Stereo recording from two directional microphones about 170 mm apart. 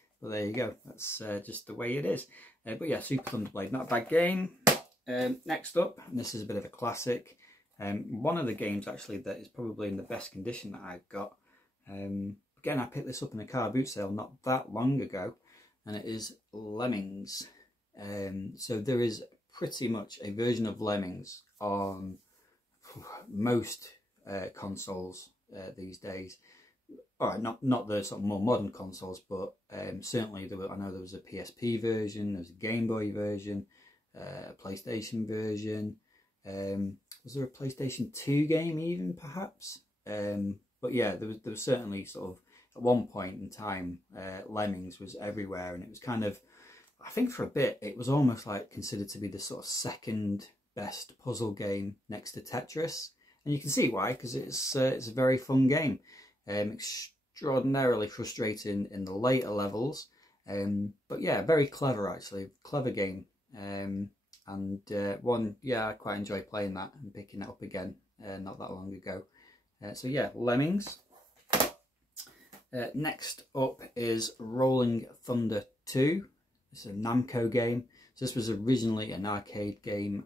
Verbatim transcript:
But there you go, that's uh, just the way it is. Uh, but yeah, Super Thunderblade, not a bad game. Um, next up, and this is a bit of a classic. Um, one of the games actually that is probably in the best condition that I've got. Um, again, I picked this up in a car boot sale not that long ago, and it is Lemmings. Um, so there is pretty much a version of Lemmings on most uh, consoles uh, these days. All right, not not the sort of more modern consoles, but um, certainly there were, I know there was a P S P version, there was a Game Boy version, uh, a PlayStation version. Um, was there a PlayStation two game even, perhaps? Um, but yeah, there was there was certainly sort of at one point in time, uh, Lemmings was everywhere, and it was kind of, I think for a bit, it was almost like considered to be the sort of second best puzzle game next to Tetris, and you can see why, because it's uh, it's a very fun game. Um, extraordinarily frustrating in the later levels, um, but yeah, very clever actually, clever game, um, and uh, one, yeah, I quite enjoy playing that and picking it up again uh, not that long ago. Uh, so yeah, Lemmings. Uh, next up is Rolling Thunder two. It's a Namco game. So this was originally an arcade game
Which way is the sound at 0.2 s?
15° left (ahead or behind).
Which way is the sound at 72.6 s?
10° left (ahead or behind).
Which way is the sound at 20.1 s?
25° left (ahead or behind).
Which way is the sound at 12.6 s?
15° left (ahead or behind).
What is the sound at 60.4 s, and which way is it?
Speech, 20° left (ahead or behind).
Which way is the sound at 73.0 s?
25° left (ahead or behind).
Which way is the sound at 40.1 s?
15° left (ahead or behind).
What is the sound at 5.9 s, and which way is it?
Speech, 20° left (ahead or behind).